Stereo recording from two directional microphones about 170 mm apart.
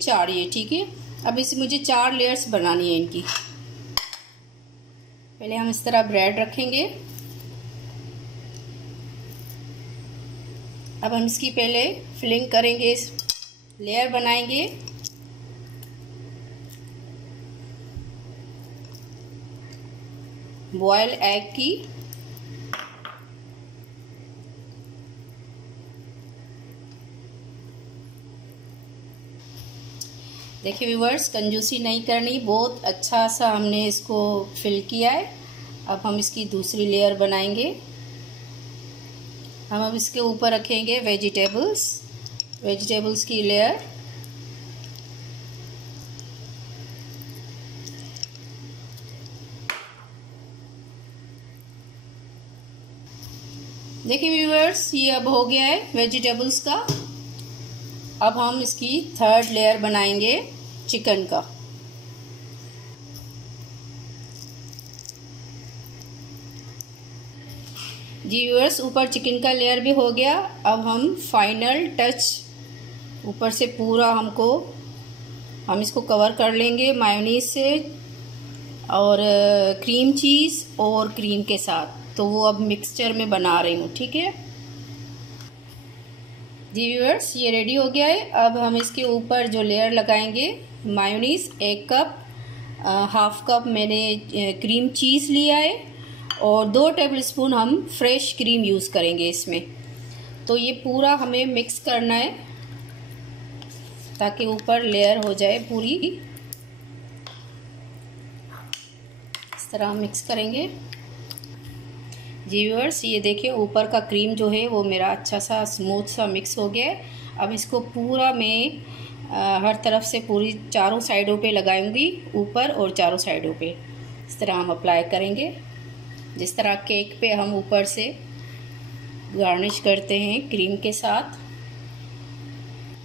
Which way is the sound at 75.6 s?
50° right (ahead or behind).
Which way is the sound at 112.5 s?
60° right (ahead or behind).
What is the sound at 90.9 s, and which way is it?
A woman's voice, 55° right (ahead or behind).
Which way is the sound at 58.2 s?
35° right (ahead or behind).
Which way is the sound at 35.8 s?
45° right (ahead or behind).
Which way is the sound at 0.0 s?
50° right (ahead or behind).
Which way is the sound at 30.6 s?
50° right (ahead or behind).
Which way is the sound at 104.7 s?
55° right (ahead or behind).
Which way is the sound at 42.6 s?
50° right (ahead or behind).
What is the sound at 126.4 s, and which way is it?
A woman's voice, 70° right (ahead or behind).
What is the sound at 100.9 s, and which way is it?
A woman's voice, 65° right (ahead or behind).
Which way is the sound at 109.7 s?
65° right (ahead or behind).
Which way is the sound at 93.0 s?
55° right (ahead or behind).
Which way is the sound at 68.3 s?
55° right (ahead or behind).